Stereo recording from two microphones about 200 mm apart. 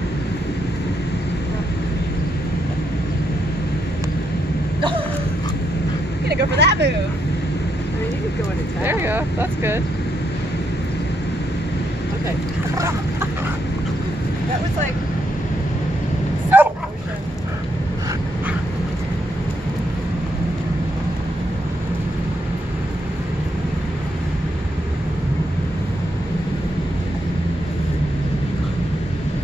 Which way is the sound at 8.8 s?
10° right (ahead or behind).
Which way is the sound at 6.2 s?
55° right (ahead or behind).